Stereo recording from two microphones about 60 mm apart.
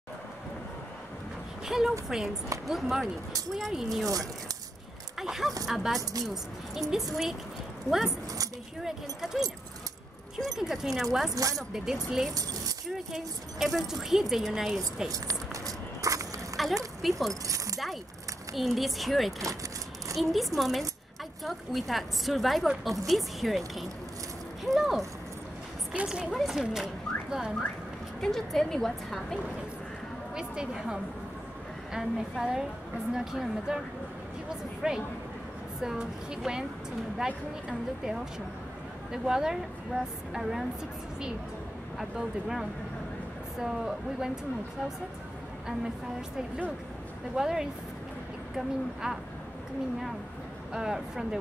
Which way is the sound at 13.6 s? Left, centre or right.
Centre.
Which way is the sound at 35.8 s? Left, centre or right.
Centre.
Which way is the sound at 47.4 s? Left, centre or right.
Centre.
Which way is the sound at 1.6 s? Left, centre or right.
Centre.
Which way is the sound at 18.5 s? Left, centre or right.
Centre.